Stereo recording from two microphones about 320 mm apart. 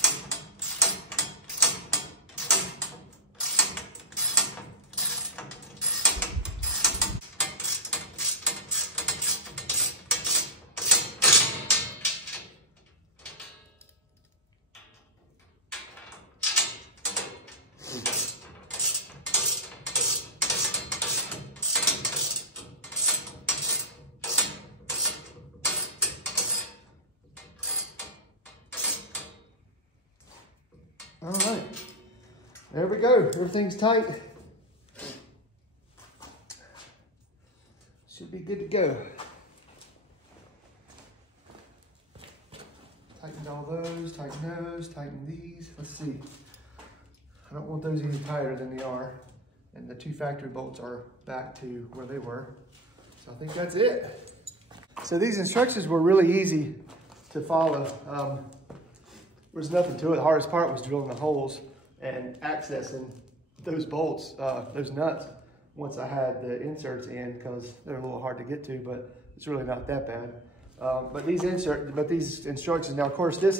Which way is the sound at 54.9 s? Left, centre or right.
Centre.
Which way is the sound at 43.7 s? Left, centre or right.
Centre.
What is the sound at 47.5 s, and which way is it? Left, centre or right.
Speech, centre.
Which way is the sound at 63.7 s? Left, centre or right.
Centre.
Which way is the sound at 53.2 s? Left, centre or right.
Centre.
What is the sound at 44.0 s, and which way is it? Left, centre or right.
Speech, centre.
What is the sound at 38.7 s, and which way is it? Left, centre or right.
Speech, centre.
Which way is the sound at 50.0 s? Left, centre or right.
Centre.